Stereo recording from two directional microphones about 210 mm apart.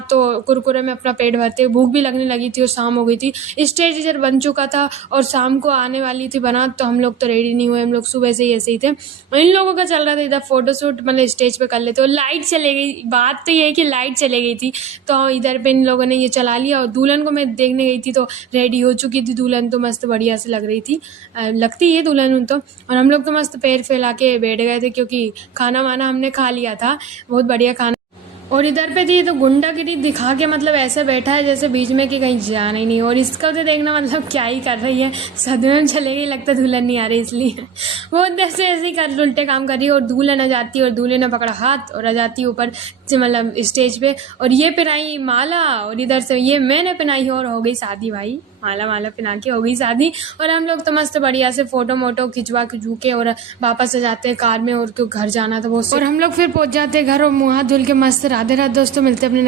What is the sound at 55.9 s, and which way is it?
Speech, 45° right (ahead or behind).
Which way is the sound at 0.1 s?
30° right (ahead or behind).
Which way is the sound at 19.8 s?
35° right (ahead or behind).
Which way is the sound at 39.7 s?
30° right (ahead or behind).